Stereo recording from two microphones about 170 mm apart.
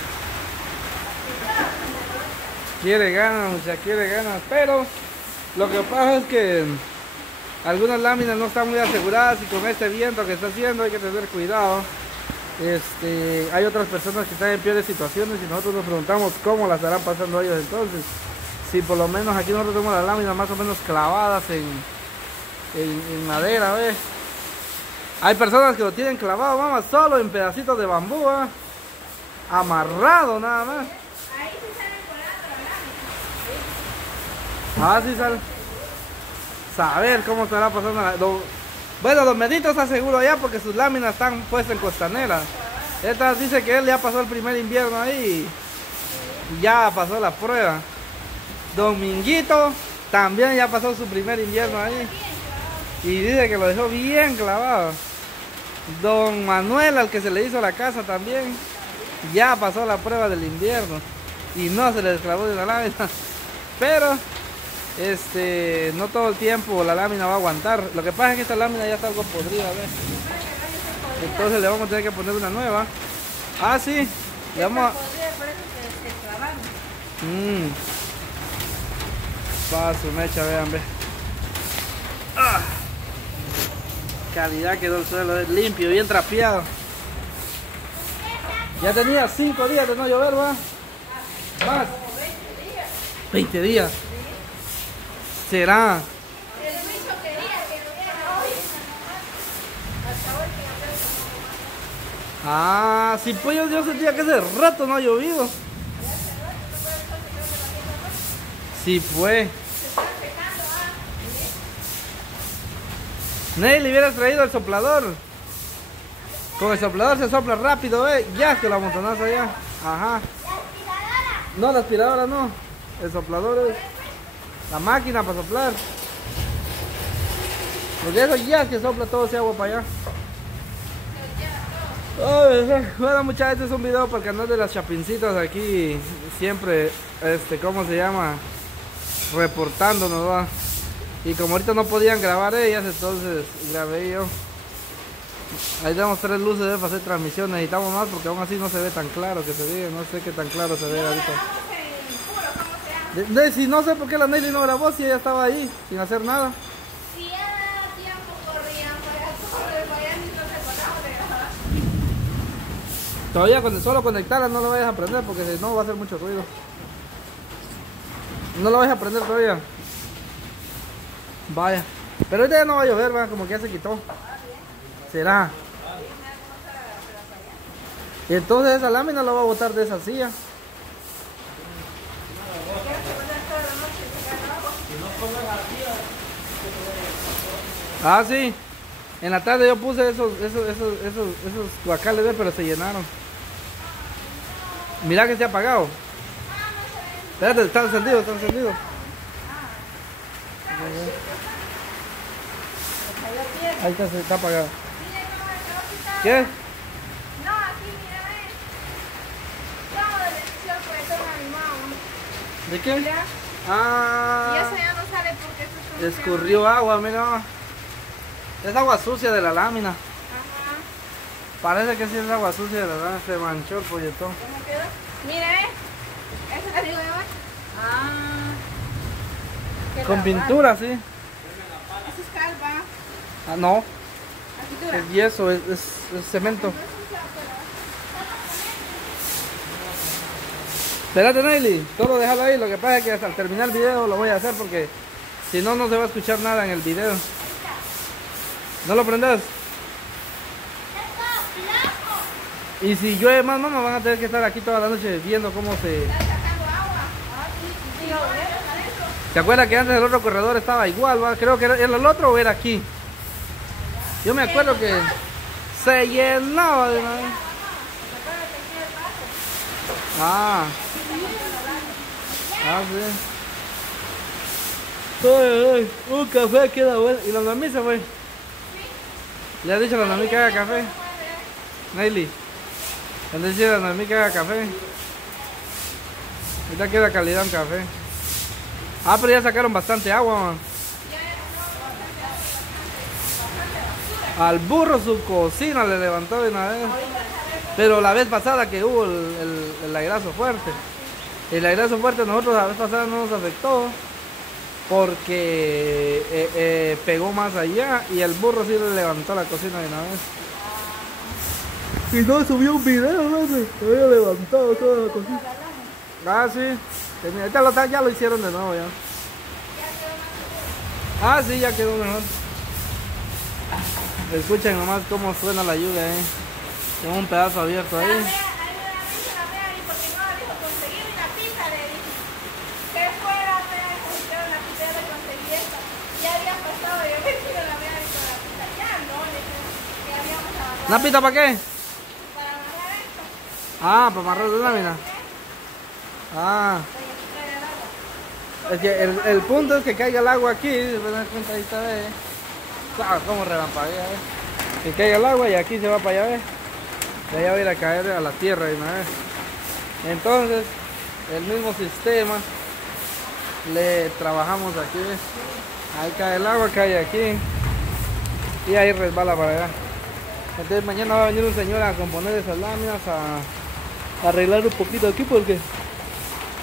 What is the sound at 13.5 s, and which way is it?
Speech, 10° right (ahead or behind).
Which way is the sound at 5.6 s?
5° right (ahead or behind).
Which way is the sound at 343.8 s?
10° right (ahead or behind).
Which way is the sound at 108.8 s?
Centre (ahead or behind).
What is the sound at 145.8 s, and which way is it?
Speech, centre (ahead or behind).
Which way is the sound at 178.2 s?
15° right (ahead or behind).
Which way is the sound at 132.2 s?
10° right (ahead or behind).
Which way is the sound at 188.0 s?
5° right (ahead or behind).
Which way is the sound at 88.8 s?
10° left (ahead or behind).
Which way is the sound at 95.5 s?
Centre (ahead or behind).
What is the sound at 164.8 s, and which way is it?
Speech, 30° right (ahead or behind).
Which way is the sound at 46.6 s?
Centre (ahead or behind).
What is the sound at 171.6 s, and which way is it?
Speech, 5° left (ahead or behind).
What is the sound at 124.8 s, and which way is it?
Speech, 10° right (ahead or behind).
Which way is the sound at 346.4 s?
20° right (ahead or behind).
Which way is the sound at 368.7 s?
5° right (ahead or behind).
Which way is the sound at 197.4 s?
15° right (ahead or behind).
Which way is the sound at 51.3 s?
5° right (ahead or behind).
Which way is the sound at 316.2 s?
10° right (ahead or behind).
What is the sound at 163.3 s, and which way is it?
Speech, 40° right (ahead or behind).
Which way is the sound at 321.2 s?
Centre (ahead or behind).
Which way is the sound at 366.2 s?
5° right (ahead or behind).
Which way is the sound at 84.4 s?
10° right (ahead or behind).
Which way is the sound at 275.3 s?
5° right (ahead or behind).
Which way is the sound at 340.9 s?
5° right (ahead or behind).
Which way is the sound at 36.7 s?
10° right (ahead or behind).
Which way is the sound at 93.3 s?
5° right (ahead or behind).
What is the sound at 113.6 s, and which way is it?
Speech, 10° right (ahead or behind).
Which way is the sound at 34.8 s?
10° right (ahead or behind).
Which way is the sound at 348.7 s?
15° right (ahead or behind).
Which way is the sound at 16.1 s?
5° right (ahead or behind).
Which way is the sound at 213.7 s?
10° left (ahead or behind).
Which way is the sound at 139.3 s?
5° left (ahead or behind).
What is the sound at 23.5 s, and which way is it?
Speech, 10° right (ahead or behind).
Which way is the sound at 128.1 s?
Centre (ahead or behind).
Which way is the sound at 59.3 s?
Centre (ahead or behind).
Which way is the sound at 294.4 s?
5° right (ahead or behind).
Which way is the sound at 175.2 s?
15° right (ahead or behind).